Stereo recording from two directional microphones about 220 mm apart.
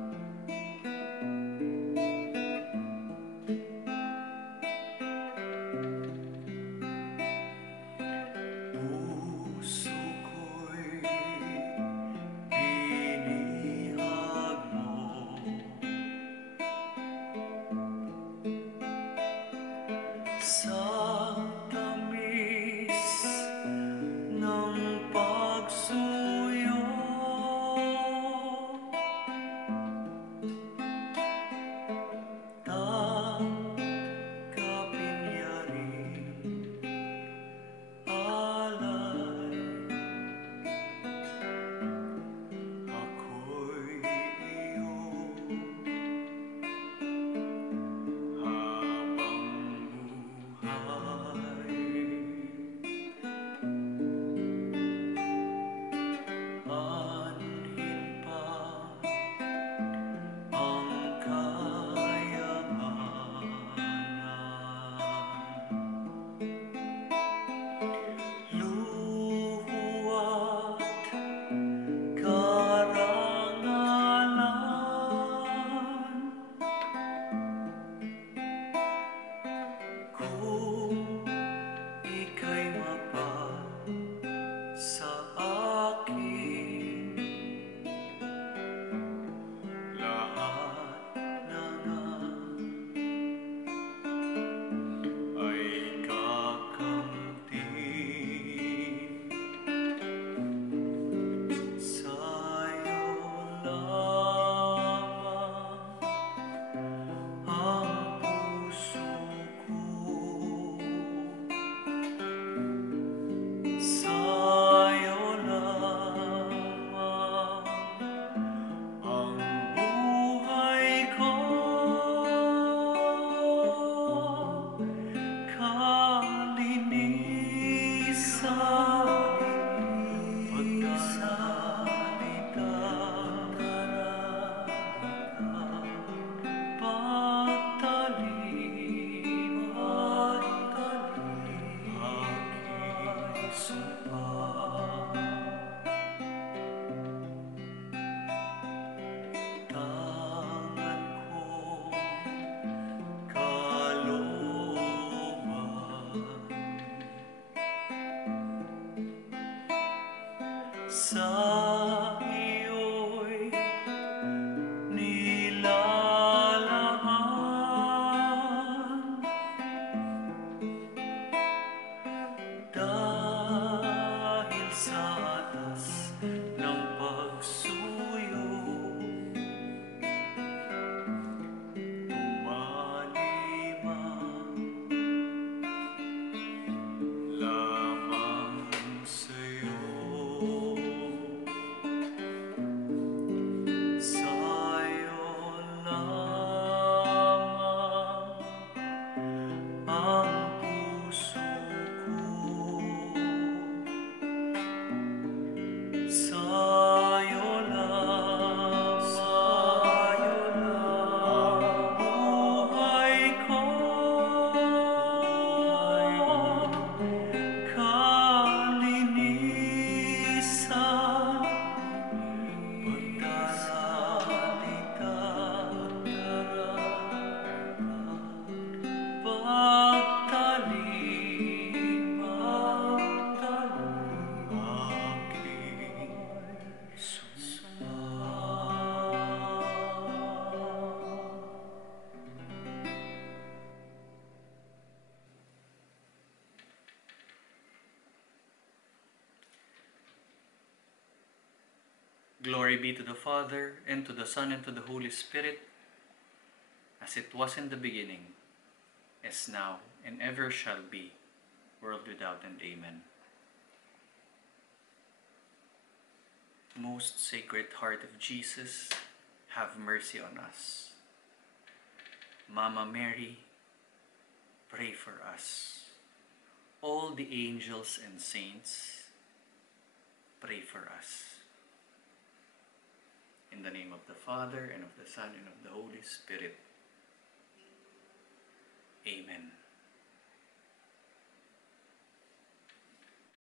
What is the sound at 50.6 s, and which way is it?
Music, 10° right (ahead or behind).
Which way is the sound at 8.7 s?
15° right (ahead or behind).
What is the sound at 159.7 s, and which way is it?
Music, 5° right (ahead or behind).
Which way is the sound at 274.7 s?
10° right (ahead or behind).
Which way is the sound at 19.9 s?
5° right (ahead or behind).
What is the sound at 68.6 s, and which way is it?
Music, 15° right (ahead or behind).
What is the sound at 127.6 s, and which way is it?
Music, 5° right (ahead or behind).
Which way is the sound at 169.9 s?
15° right (ahead or behind).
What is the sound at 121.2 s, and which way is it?
Music, 30° right (ahead or behind).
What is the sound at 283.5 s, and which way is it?
Speech, 10° right (ahead or behind).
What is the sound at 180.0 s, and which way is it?
Music, 5° right (ahead or behind).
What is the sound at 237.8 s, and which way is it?
Mantra, 20° right (ahead or behind).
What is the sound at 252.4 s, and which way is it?
Speech, 10° right (ahead or behind).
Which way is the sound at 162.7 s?
35° right (ahead or behind).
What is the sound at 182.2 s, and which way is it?
Music, 10° right (ahead or behind).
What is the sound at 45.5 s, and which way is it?
Music, 10° right (ahead or behind).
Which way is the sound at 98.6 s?
5° right (ahead or behind).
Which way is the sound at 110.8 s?
10° right (ahead or behind).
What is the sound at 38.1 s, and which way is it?
Music, 10° right (ahead or behind).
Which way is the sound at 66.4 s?
5° right (ahead or behind).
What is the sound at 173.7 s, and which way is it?
Music, 10° right (ahead or behind).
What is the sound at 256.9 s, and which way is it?
Speech, 10° right (ahead or behind).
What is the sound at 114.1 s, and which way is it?
Music, 10° right (ahead or behind).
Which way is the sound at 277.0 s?
10° right (ahead or behind).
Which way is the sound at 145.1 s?
10° right (ahead or behind).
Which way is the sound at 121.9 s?
5° right (ahead or behind).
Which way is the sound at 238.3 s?
30° right (ahead or behind).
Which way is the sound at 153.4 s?
10° right (ahead or behind).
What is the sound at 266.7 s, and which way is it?
Speech, 10° right (ahead or behind).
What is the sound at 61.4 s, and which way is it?
Music, 30° right (ahead or behind).